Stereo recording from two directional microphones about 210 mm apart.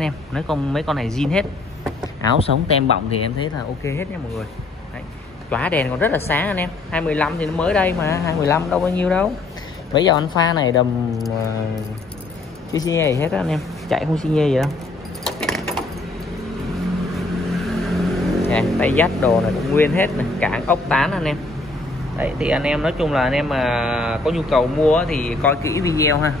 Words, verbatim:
em. Nói con mấy con này zin hết. Áo sống tem bọng thì em thấy là ok hết nha mọi người. Đấy. Chóa đèn còn rất là sáng anh em. hai mươi lăm thì nó mới đây mà, hai mươi lăm đâu bao nhiêu đâu. Bây giờ anh pha này đầm uh, xi nhê hết á anh em, chạy không xi nhê gì đâu. Nè, tay dắt đồ này cũng nguyên hết này, cả ốc tán anh em. Đấy thì anh em nói chung là anh em mà có nhu cầu mua thì coi kỹ video ha.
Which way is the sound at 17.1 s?
Centre (ahead or behind).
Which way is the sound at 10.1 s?
20° left (ahead or behind).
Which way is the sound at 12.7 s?
15° left (ahead or behind).